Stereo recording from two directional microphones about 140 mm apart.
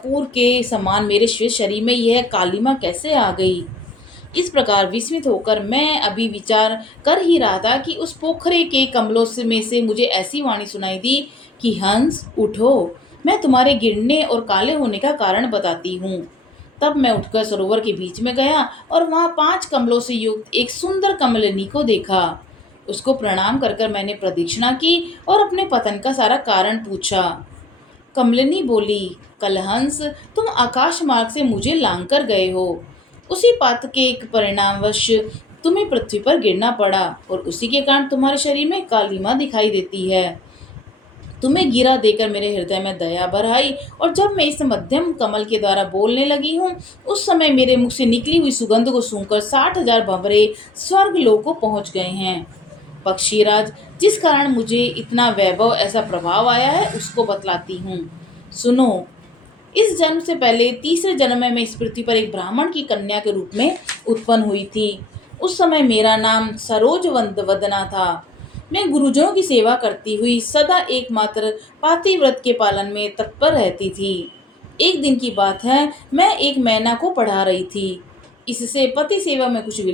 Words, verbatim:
कपूर के समान मेरे श्वेत शरीर में यह कालिमा कैसे आ गई? इस प्रकार विस्मित होकर मैं अभी विचार कर ही रहा था कि उस पोखरे के कमलों से में से मुझे ऐसी वाणी सुनाई दी कि हंस उठो, मैं तुम्हारे गिरने और काले होने का कारण बताती हूँ। तब मैं उठकर सरोवर के बीच में गया और वहाँ पांच कमलों से युक्त एक सुंदर कमलिनी को देखा। उसको प्रणाम कर कर मैंने प्रदक्षिणा की और अपने पतन का सारा कारण पूछा। कमलिनी बोली, कलहंस, तुम आकाश मार्ग से मुझे लांग कर गए हो। उसी पात के एक परिणामवश तुम्हें पृथ्वी पर गिरना पड़ा और उसी के कारण तुम्हारे शरीर में कालिमा दिखाई देती है। तुम्हें गिरा देकर मेरे हृदय में दया भर आई और जब मैं इस मध्यम कमल के द्वारा बोलने लगी हूँ उस समय मेरे मुख से निकली हुई सुगंध को सूंघकर साठ हजार भंवरे स्वर्ग लोक को पहुँच गए हैं। पक्षीराज, जिस कारण मुझे इतना वैभव ऐसा प्रभाव आया है उसको बतलाती हूँ, सुनो। इस जन्म से पहले तीसरे जन्म में मैं इस पृथ्वी पर एक ब्राह्मण की कन्या के रूप में उत्पन्न हुई थी। उस समय मेरा नाम सरोजवदना था। मैं गुरुजनों की सेवा करती हुई सदा एकमात्र पातिव्रत के पालन में तत्पर रहती थी। एक दिन की बात है, मैं एक मैना को पढ़ा रही थी। इससे पति सेवा में कुछ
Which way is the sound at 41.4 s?
40° left (ahead or behind).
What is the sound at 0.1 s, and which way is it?
A woman's voice, 40° left (ahead or behind).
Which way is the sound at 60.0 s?
35° left (ahead or behind).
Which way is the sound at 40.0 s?
40° left (ahead or behind).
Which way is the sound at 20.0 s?
40° left (ahead or behind).